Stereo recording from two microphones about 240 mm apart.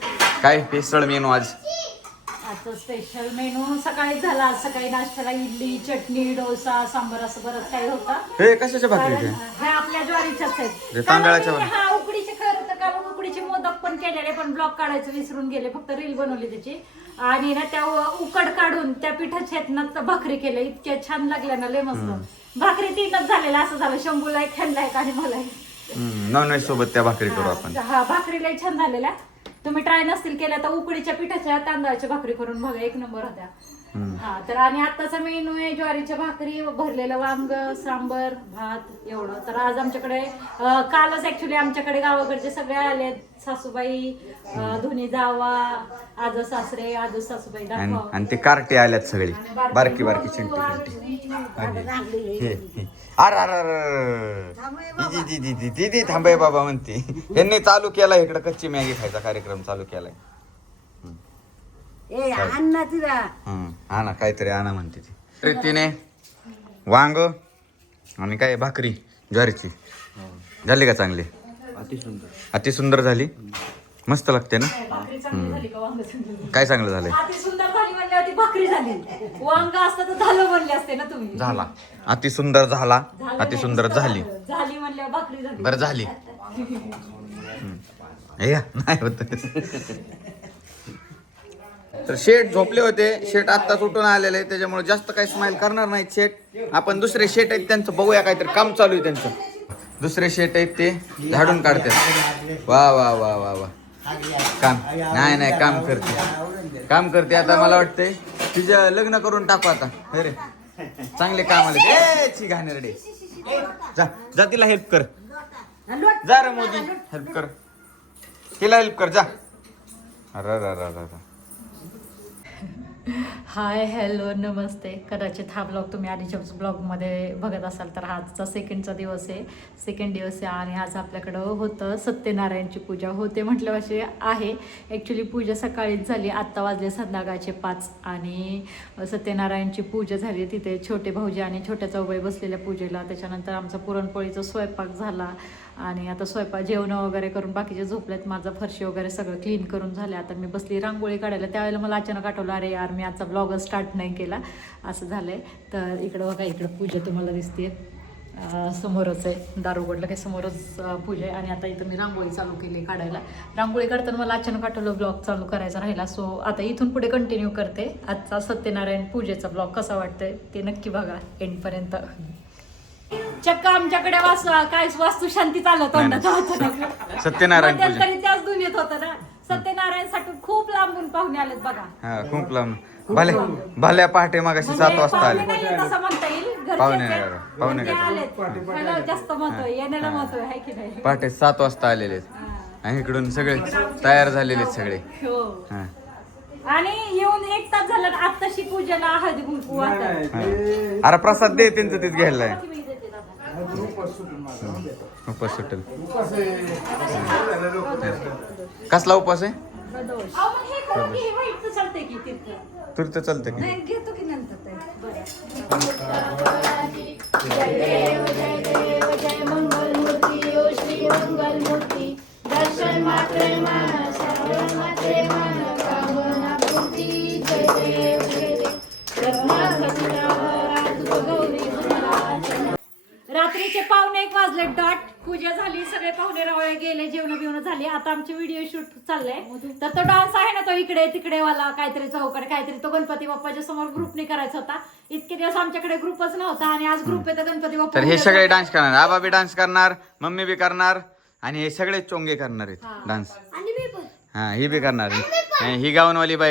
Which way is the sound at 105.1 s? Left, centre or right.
Centre.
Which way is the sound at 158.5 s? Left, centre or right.
Right.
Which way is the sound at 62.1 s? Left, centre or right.
Centre.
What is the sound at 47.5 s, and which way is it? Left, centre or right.
A woman's voice, centre.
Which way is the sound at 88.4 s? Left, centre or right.
Centre.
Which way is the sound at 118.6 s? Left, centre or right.
Centre.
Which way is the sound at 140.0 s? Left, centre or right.
Centre.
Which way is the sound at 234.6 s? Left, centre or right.
Right.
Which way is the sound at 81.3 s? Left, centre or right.
Centre.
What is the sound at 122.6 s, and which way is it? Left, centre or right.
A woman's voice, centre.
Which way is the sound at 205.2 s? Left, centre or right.
Centre.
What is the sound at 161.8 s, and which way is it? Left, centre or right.
A woman's voice, centre.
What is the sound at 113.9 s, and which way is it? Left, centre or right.
A man's voice, right.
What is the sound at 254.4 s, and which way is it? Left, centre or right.
A man's voice, centre.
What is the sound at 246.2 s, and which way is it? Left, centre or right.
A man's voice, centre.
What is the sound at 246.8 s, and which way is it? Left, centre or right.
A woman's voice, right.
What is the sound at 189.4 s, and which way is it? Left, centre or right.
A man's voice, centre.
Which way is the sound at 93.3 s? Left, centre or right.
Centre.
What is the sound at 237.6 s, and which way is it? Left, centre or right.
A man's voice, centre.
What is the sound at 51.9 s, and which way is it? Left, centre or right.
A woman's voice, centre.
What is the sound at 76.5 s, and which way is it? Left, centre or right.
Speech, centre.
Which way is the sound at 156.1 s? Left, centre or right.
Right.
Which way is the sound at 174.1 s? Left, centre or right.
Centre.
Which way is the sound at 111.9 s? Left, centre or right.
Centre.